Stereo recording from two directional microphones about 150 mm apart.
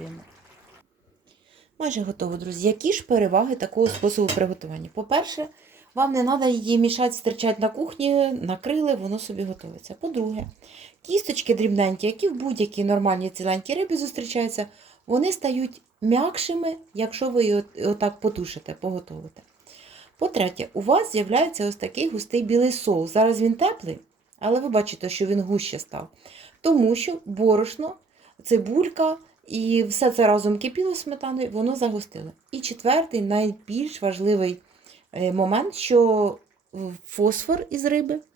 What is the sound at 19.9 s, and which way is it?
Speech, 40° right (ahead or behind).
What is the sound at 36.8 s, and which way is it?
Speech, 55° right (ahead or behind).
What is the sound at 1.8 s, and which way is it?
A woman's voice, 60° right (ahead or behind).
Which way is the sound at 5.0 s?
30° right (ahead or behind).